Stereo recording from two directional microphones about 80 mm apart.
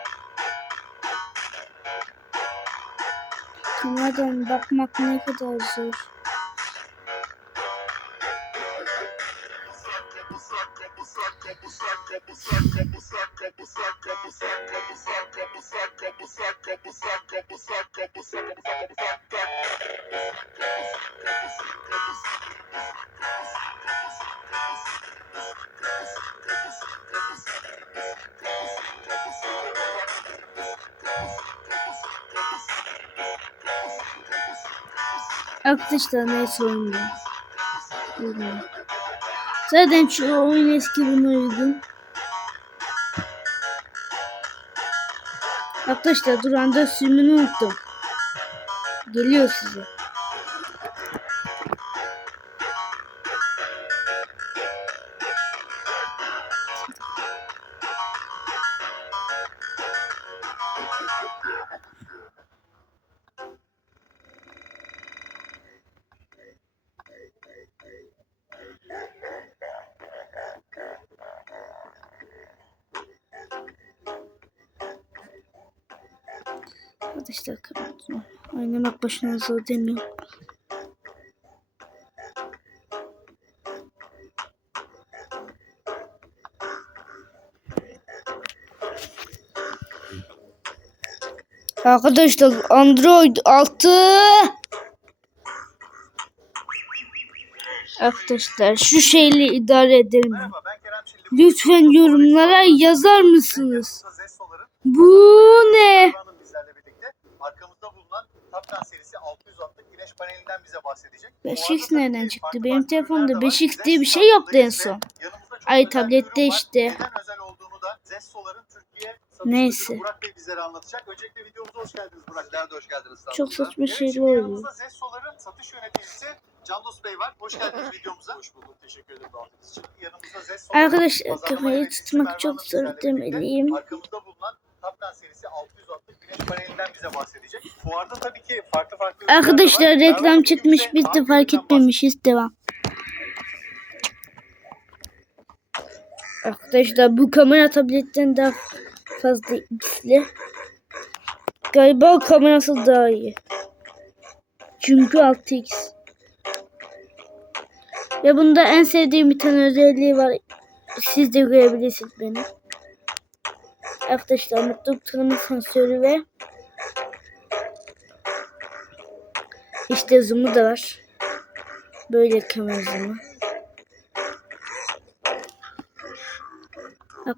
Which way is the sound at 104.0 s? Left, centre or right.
Left.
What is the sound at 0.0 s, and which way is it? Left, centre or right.
Music, left.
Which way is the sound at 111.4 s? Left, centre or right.
Centre.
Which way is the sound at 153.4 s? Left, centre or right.
Left.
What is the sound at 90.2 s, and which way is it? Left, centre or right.
Mechanisms, left.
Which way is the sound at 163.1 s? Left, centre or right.
Left.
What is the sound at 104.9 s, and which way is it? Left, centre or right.
Speech, centre.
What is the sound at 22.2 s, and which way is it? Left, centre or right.
Music, left.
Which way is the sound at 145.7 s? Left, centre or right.
Left.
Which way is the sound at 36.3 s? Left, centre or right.
Left.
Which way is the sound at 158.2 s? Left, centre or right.
Centre.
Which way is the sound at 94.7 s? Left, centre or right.
Left.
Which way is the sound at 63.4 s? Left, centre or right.
Left.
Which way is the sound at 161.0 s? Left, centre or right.
Centre.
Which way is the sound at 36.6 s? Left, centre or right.
Left.